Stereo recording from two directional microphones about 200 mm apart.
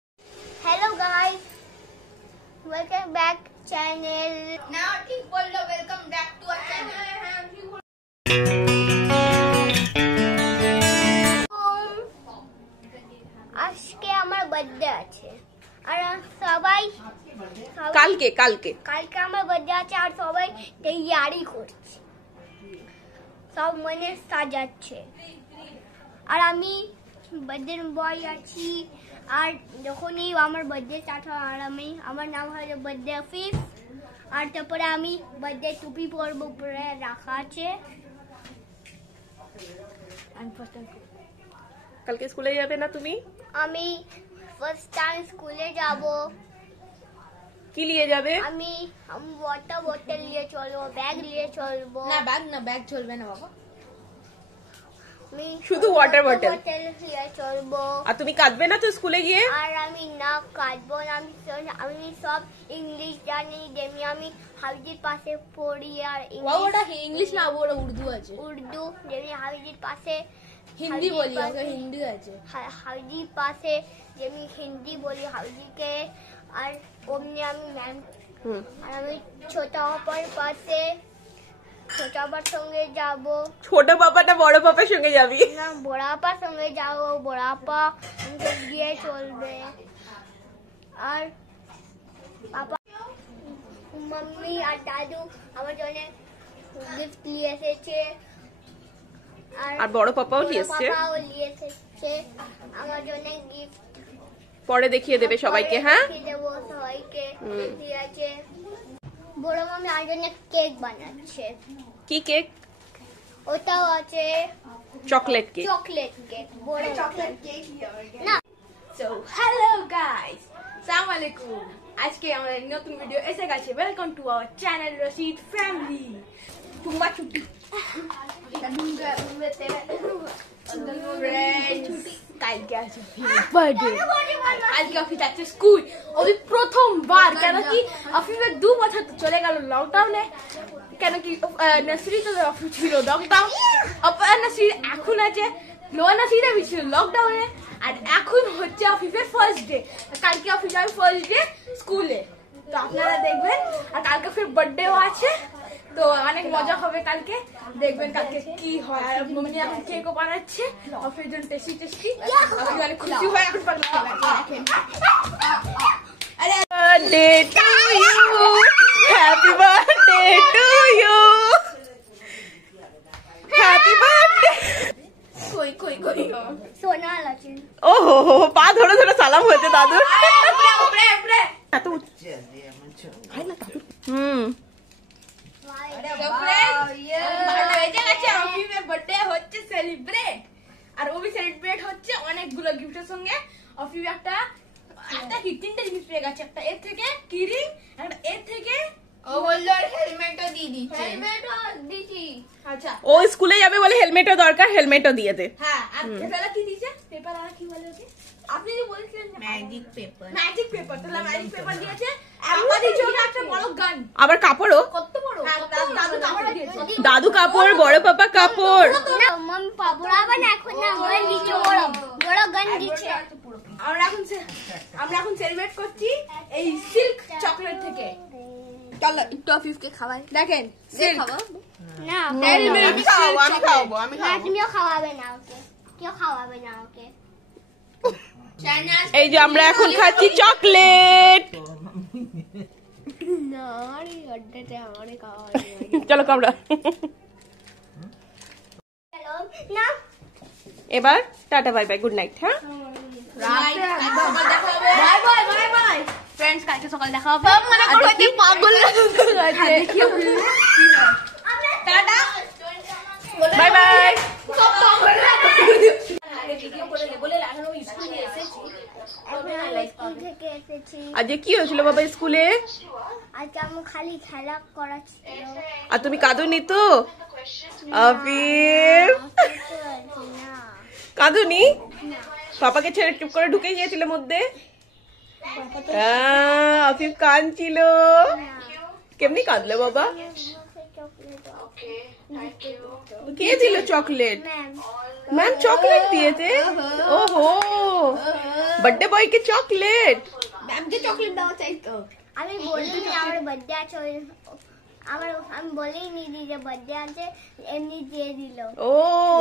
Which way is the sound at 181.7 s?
5° right (ahead or behind).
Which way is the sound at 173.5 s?
Centre (ahead or behind).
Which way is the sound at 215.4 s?
10° left (ahead or behind).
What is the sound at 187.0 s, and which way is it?
Child singing, centre (ahead or behind).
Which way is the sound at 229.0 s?
30° left (ahead or behind).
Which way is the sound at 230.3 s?
45° left (ahead or behind).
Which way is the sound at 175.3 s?
15° left (ahead or behind).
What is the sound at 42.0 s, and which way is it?
A woman's voice, 10° left (ahead or behind).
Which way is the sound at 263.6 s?
5° right (ahead or behind).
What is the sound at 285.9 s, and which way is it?
A child's voice, centre (ahead or behind).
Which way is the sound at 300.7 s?
30° left (ahead or behind).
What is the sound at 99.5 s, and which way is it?
A woman's voice, 10° left (ahead or behind).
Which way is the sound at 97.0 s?
15° left (ahead or behind).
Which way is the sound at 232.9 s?
20° left (ahead or behind).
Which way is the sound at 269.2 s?
10° left (ahead or behind).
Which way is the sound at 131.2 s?
10° left (ahead or behind).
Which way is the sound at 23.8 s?
10° left (ahead or behind).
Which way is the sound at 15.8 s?
10° left (ahead or behind).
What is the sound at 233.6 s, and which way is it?
A woman's voice, centre (ahead or behind).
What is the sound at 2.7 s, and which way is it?
Child singing, 10° left (ahead or behind).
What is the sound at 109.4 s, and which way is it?
A woman's voice, 15° left (ahead or behind).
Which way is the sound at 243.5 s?
5° left (ahead or behind).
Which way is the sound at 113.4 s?
15° left (ahead or behind).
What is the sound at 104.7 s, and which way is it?
A woman's voice, centre (ahead or behind).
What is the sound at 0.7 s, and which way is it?
Child singing, 10° left (ahead or behind).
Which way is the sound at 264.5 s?
45° right (ahead or behind).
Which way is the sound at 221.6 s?
5° right (ahead or behind).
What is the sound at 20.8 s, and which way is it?
Child singing, 10° right (ahead or behind).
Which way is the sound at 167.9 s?
5° left (ahead or behind).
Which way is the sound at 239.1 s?
5° right (ahead or behind).